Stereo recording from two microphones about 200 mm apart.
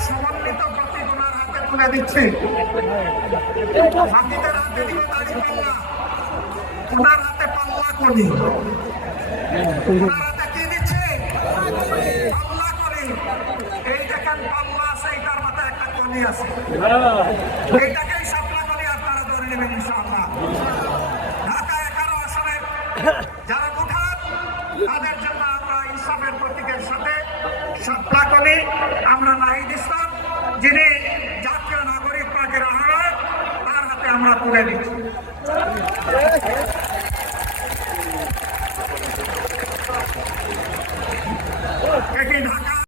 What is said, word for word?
সমন্বিত প্রতীক ওনার হাতে তুলে দিচ্ছে। বাকিদের হাতে দিল দাড়ি পাল্লা, ওনার হাতে পাল্লা করি। ওনার হাতে কি দিচ্ছে? পাল্লা করি। এই দেখেন পাল্লা আছে, এইটার মাথায় একটা কলি আছে, এইটাকেই সাপলা করি আপনারা ধরে নেবেন ইনশাআল্লাহ। ঢাকা এগারো আসনের যারা ভোটার তাদের জন্য আমরা ইনসাফের প্রতীকের সাথে সাপলা কলি আমরা নাহিদ ইসলাম যিনি জাতীয় নাগরিক পার্টির আহ্বায়ক তার হাতে আমরা তুলে দিচ্ছি। ঢাকা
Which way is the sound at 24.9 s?
55° left (ahead or behind).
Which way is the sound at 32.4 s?
55° left (ahead or behind).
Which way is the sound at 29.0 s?
55° left (ahead or behind).